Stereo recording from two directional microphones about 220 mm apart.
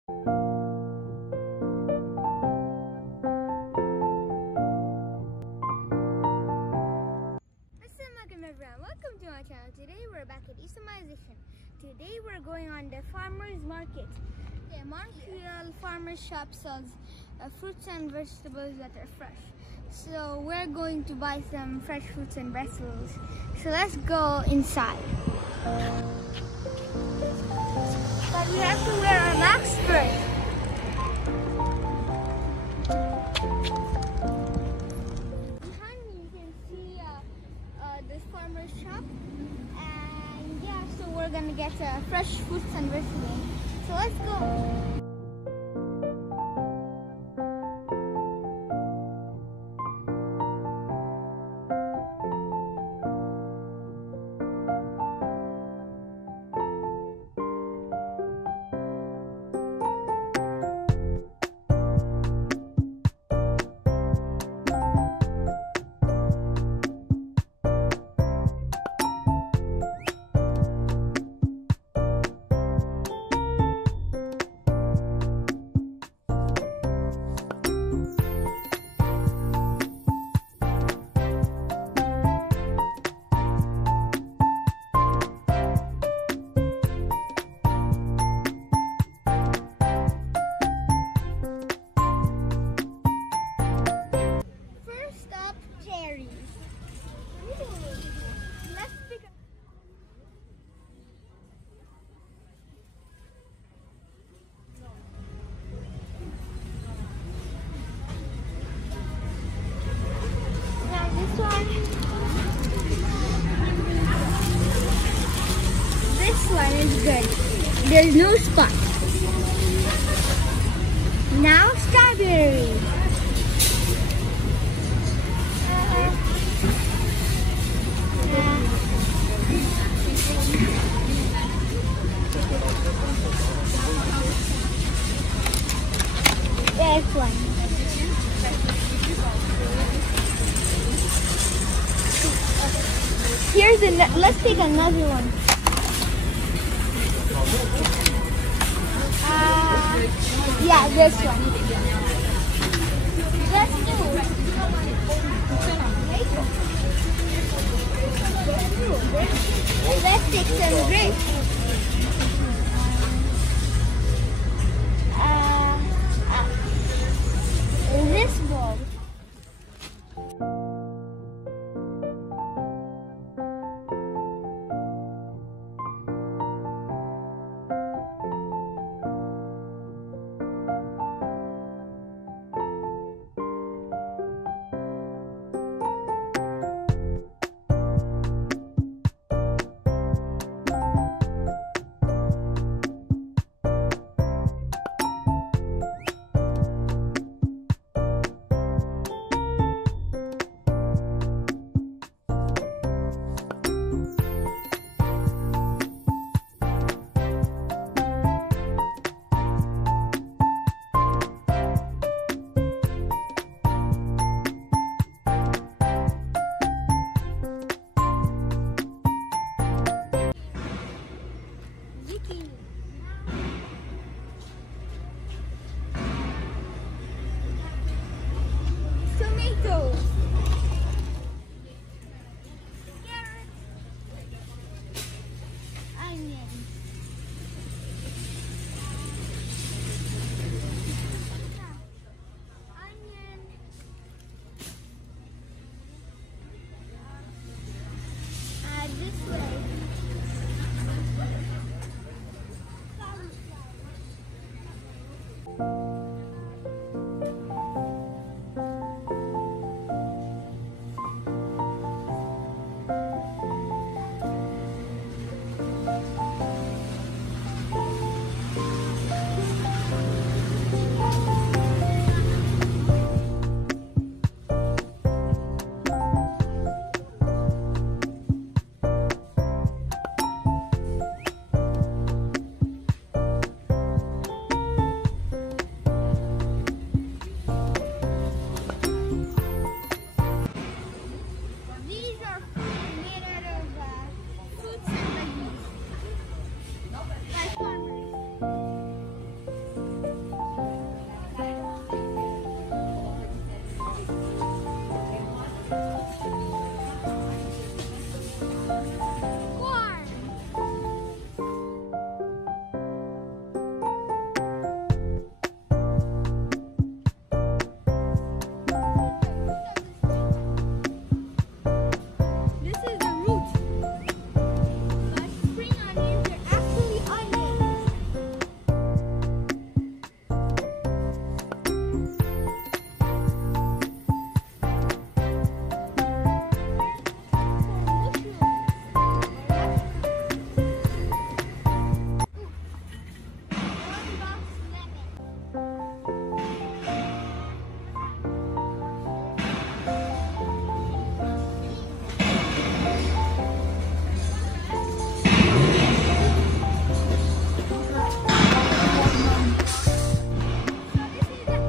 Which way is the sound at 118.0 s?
45° right (ahead or behind).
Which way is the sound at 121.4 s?
40° right (ahead or behind).